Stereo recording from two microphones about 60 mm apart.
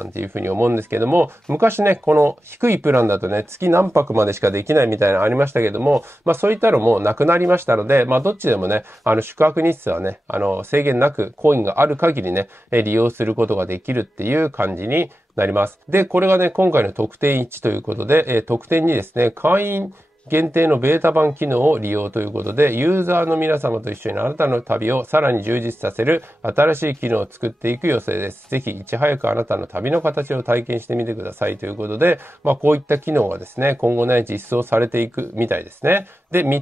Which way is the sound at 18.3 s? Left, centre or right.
Right.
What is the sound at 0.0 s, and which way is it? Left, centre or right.
Speech, right.